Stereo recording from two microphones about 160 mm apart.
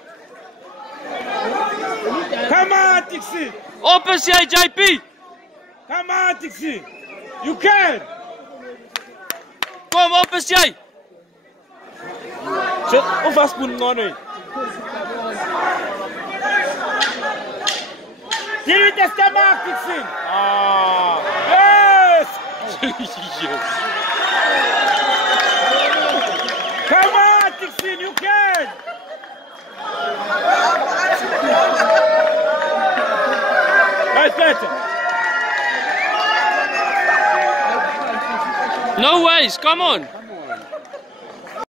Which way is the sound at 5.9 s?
45° left (ahead or behind).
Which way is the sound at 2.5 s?
45° left (ahead or behind).